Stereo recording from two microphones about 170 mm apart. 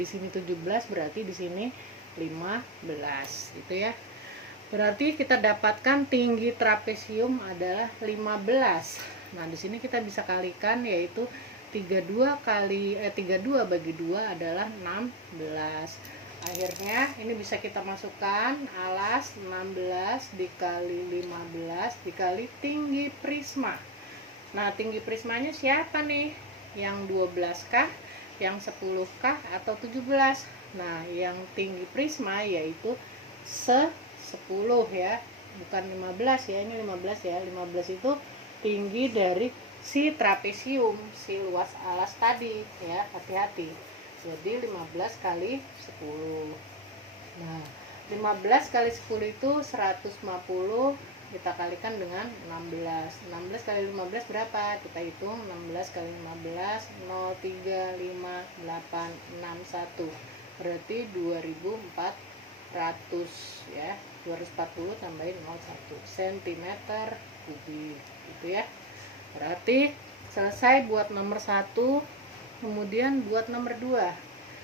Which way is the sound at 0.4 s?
60° right (ahead or behind).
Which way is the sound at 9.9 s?
75° right (ahead or behind).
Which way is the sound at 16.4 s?
5° right (ahead or behind).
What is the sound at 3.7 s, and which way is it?
Speech, 80° right.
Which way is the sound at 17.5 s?
70° right (ahead or behind).